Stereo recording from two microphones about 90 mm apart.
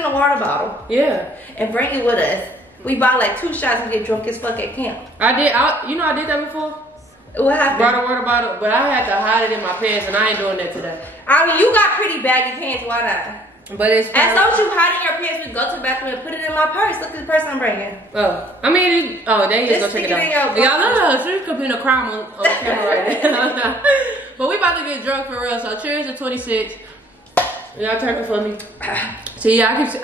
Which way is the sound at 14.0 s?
20° left (ahead or behind).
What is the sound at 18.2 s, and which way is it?
A woman's voice, 15° right (ahead or behind).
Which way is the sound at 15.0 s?
20° left (ahead or behind).